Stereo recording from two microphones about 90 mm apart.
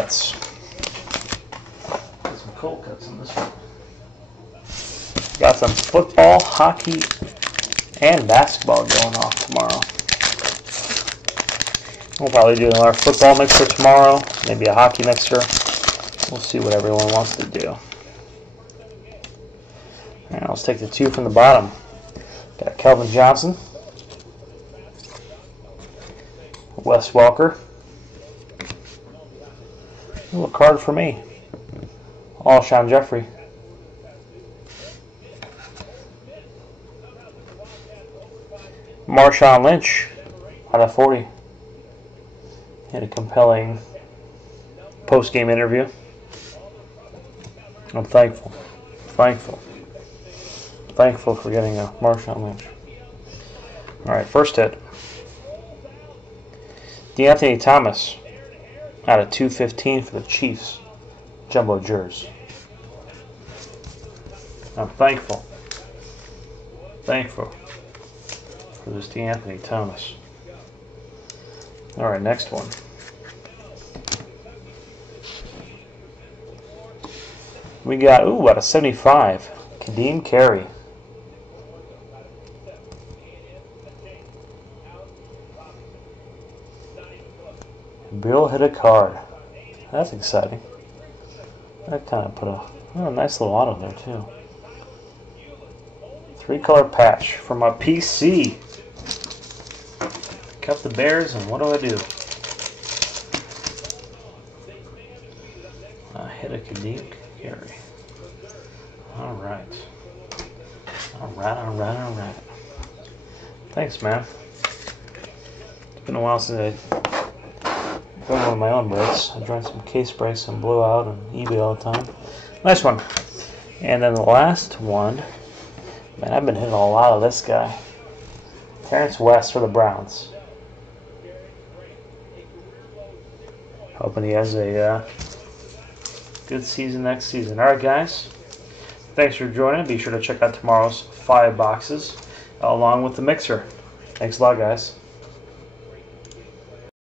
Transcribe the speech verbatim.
Put some cold cuts on this one. Got some football, hockey, and basketball going off tomorrow. We'll probably do our football mixer tomorrow, maybe a hockey mixer. We'll see what everyone wants to do. Alright, let's take the two from the bottom. Got Kelvin Johnson, Wes Welker, a little card for me, Alshon Jeffrey, Marshawn Lynch out of forty. Had a compelling post-game interview. I'm thankful, thankful, thankful for getting a Marshawn Lynch. All right, first hit. De'Anthony Thomas out of two fifteen for the Chiefs. Jumbo Jers. I'm thankful, thankful for this De'Anthony Thomas. All right, next one. We got, ooh, out of seventy-five, Kadeem Carey. Bill hit a card. That's exciting. That kind of put a, oh, a nice little auto there, too. Three-color patch for my P C. Cut the Bears, and what do I do? I hit a Kadeem Carey. All right. All right, all right, all right. Thanks, man. It's been a while since I done one of my own breaks. I joined some case breaks and blew out on eBay all the time. Nice one. And then the last one, man, I've been hitting a lot of this guy. Terrence West for the Browns. Hoping he has a uh, good season next season. All right, guys. Thanks for joining. Be sure to check out tomorrow's five boxes along with the mixer. Thanks a lot, guys.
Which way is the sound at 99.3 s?
40° right (ahead or behind).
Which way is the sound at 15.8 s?
40° left (ahead or behind).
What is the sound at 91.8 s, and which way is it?
Speech, 35° left (ahead or behind).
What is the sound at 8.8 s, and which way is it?
Speech, 5° left (ahead or behind).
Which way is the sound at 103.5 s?
40° right (ahead or behind).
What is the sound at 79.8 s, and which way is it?
Speech, 30° left (ahead or behind).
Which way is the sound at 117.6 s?
5° left (ahead or behind).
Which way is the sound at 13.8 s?
15° left (ahead or behind).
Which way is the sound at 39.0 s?
10° left (ahead or behind).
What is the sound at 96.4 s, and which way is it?
Speech, 30° left (ahead or behind).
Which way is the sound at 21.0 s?
15° left (ahead or behind).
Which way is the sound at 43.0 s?
35° left (ahead or behind).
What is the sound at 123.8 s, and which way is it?
Speech, 20° left (ahead or behind).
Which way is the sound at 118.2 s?
15° left (ahead or behind).